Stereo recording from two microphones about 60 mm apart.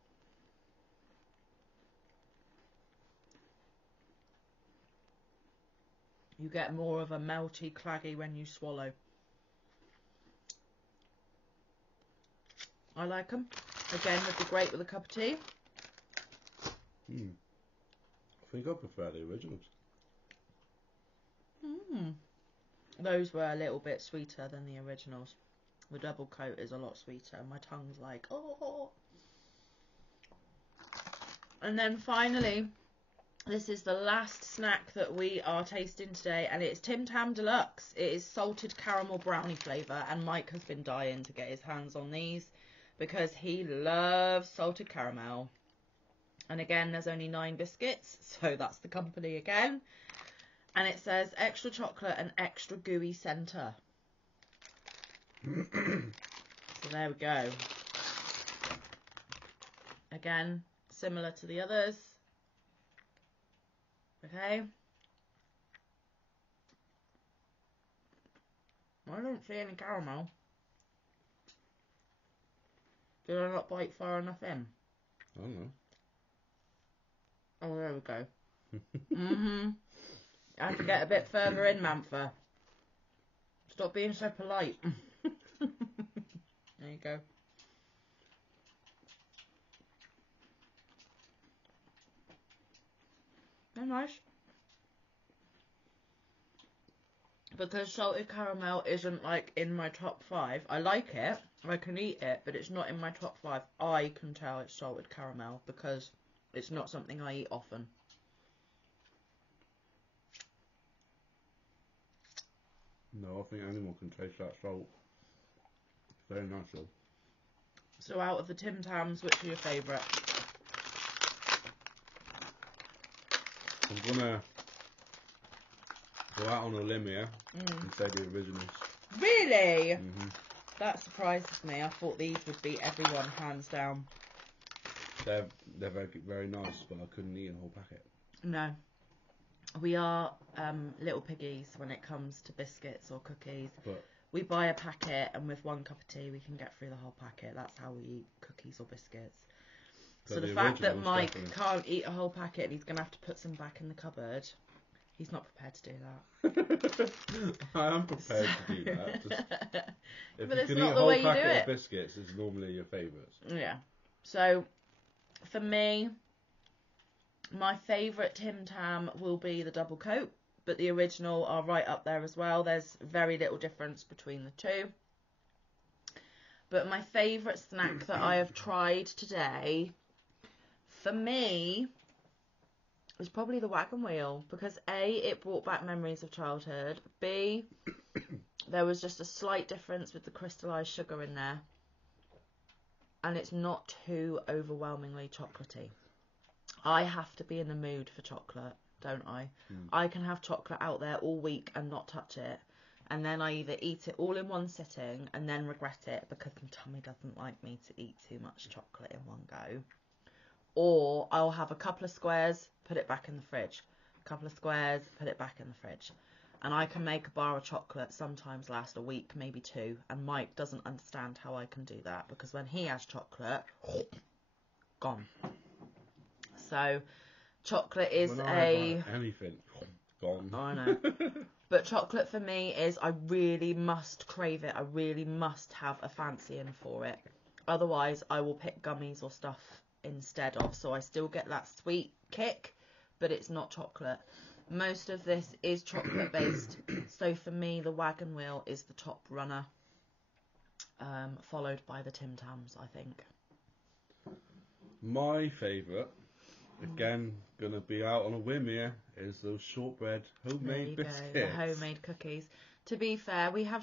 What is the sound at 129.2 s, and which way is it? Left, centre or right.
Speech, centre.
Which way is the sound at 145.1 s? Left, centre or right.
Centre.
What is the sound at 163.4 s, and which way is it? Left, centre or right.
Speech, centre.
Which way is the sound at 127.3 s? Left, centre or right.
Left.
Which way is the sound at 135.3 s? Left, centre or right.
Centre.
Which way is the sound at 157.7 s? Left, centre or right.
Right.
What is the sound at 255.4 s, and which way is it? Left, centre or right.
Speech, right.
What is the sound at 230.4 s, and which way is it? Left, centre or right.
Speech, centre.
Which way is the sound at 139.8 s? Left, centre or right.
Centre.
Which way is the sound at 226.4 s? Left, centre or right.
Centre.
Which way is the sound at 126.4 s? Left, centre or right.
Right.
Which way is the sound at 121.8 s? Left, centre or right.
Left.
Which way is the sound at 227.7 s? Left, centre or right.
Centre.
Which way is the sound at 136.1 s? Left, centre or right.
Right.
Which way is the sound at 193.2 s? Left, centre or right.
Centre.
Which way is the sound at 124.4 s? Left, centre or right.
Left.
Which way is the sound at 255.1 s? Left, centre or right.
Right.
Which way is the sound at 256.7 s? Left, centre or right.
Right.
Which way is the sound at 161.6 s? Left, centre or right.
Right.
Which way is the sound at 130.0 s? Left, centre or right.
Left.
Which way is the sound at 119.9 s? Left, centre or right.
Centre.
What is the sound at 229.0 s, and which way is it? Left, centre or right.
Speech, right.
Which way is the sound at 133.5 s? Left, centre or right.
Centre.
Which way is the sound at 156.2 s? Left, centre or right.
Right.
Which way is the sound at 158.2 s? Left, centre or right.
Centre.